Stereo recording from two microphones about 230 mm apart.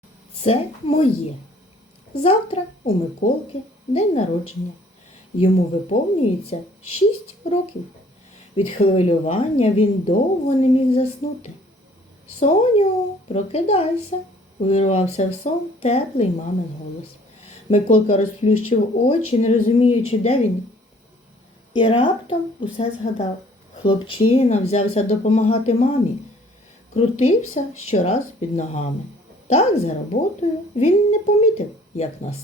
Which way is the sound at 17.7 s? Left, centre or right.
Left.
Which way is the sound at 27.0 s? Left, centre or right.
Left.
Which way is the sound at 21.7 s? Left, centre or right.
Left.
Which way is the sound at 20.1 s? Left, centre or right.
Left.